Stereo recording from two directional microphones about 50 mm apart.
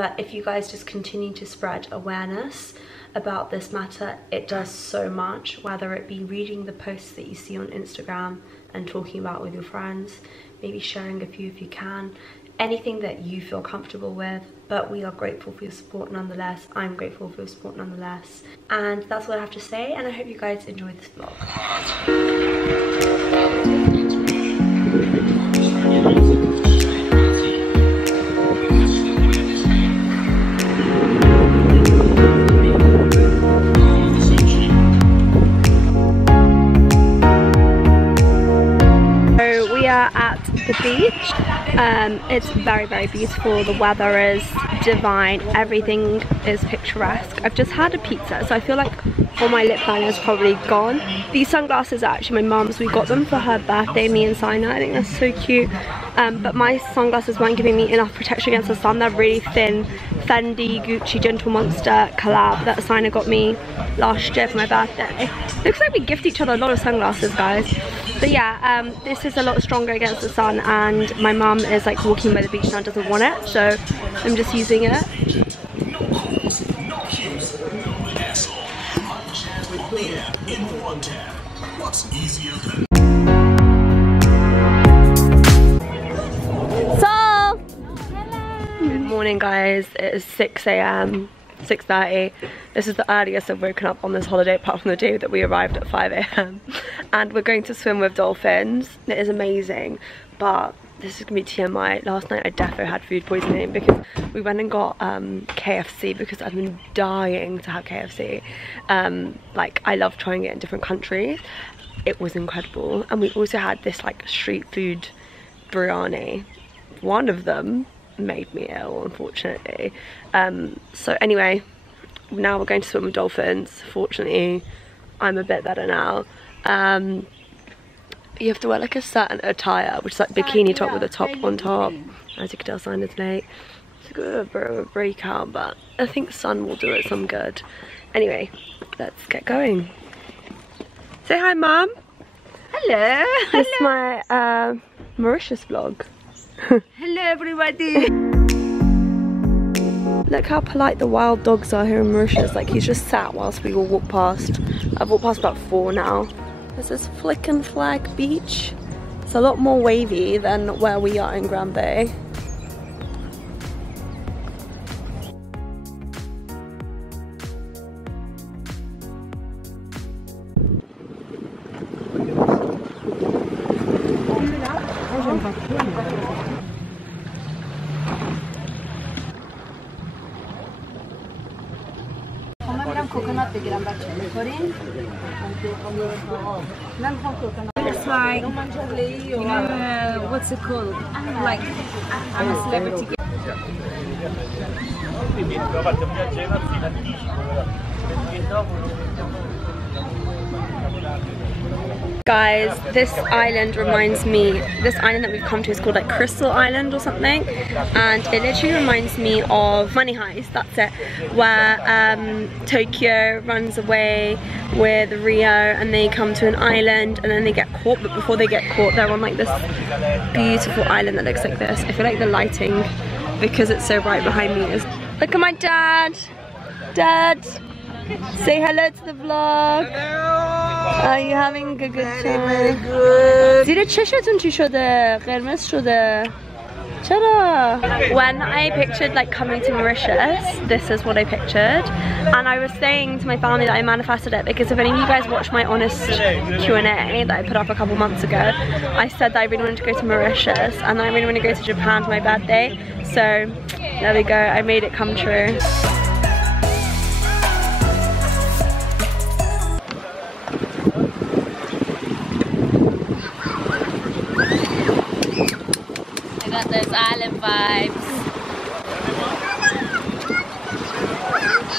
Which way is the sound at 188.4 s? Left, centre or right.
Centre.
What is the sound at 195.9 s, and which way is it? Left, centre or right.
Speech, centre.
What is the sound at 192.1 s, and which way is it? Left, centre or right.
Speech, centre.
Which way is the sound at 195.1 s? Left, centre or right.
Centre.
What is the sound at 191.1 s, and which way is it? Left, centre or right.
Speech, centre.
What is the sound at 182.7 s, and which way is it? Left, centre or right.
Speech, centre.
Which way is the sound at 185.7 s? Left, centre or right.
Centre.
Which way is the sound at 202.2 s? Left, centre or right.
Centre.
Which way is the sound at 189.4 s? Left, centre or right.
Centre.